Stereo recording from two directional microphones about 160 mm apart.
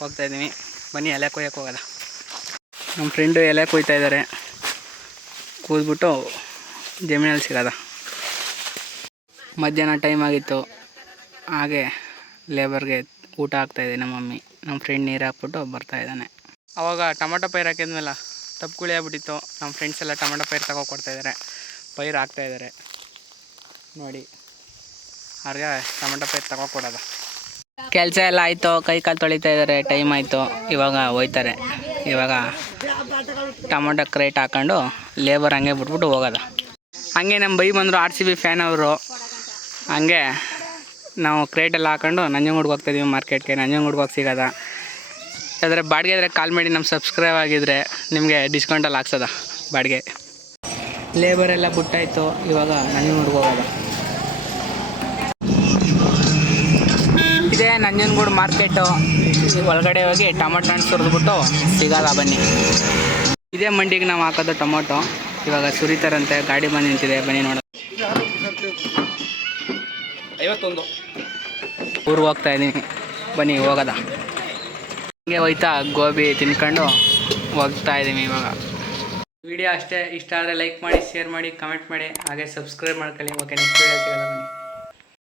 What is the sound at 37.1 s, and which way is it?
Speech, 10° left (ahead or behind).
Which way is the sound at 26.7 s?
10° right (ahead or behind).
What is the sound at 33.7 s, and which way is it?
Speech, 5° right (ahead or behind).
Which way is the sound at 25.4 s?
5° right (ahead or behind).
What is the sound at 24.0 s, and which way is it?
Speech, 50° right (ahead or behind).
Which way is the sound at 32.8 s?
45° left (ahead or behind).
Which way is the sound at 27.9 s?
Centre (ahead or behind).